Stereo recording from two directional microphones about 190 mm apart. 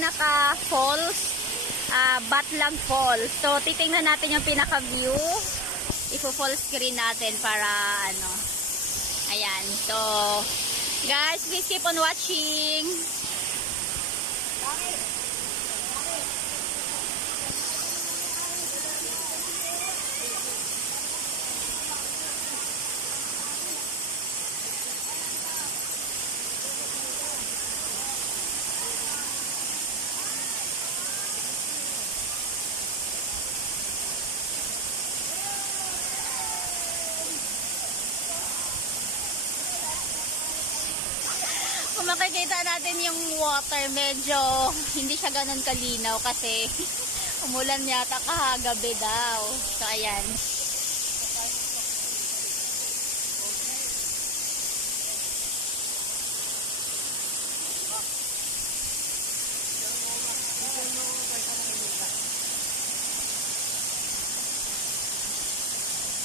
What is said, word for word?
Pinaka-falls, uh, Batlang Falls. So, titingnan natin yung pinaka-view. Ifo-full screen natin para ano. Ayan. So, guys, please keep on watching. Kung makikita natin yung water, medyo hindi siya ganun kalinaw kasi umulan yata kahagabi daw. So, ayan.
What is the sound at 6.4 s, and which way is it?
Speech, 5° right (ahead or behind).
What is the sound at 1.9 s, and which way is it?
Speech, 15° right (ahead or behind).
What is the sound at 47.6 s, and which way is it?
Speech, 5° left (ahead or behind).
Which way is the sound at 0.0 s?
15° right (ahead or behind).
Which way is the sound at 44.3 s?
5° left (ahead or behind).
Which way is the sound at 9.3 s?
Centre (ahead or behind).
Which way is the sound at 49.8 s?
Centre (ahead or behind).